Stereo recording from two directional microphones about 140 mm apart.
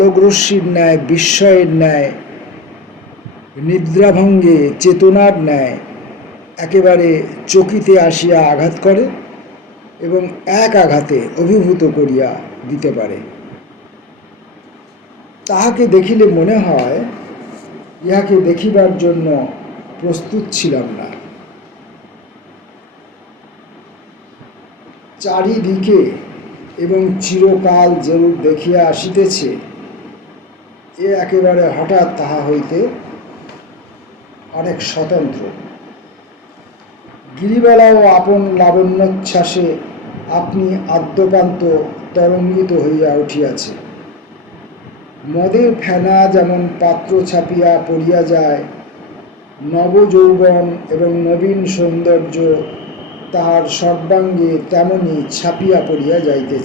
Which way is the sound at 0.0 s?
60° left (ahead or behind).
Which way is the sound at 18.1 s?
70° left (ahead or behind).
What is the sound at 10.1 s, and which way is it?
A man's voice, 60° left (ahead or behind).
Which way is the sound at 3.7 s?
60° left (ahead or behind).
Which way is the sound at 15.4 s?
60° left (ahead or behind).